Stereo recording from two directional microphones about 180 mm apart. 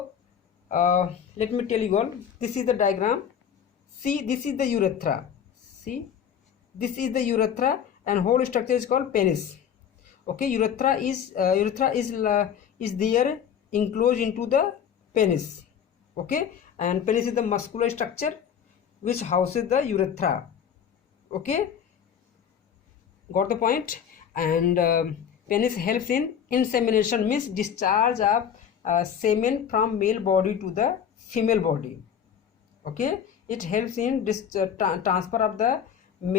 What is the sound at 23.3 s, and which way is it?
Speech, 50° left (ahead or behind).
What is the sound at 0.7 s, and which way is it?
Speech, 45° left (ahead or behind).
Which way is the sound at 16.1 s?
50° left (ahead or behind).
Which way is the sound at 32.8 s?
45° left (ahead or behind).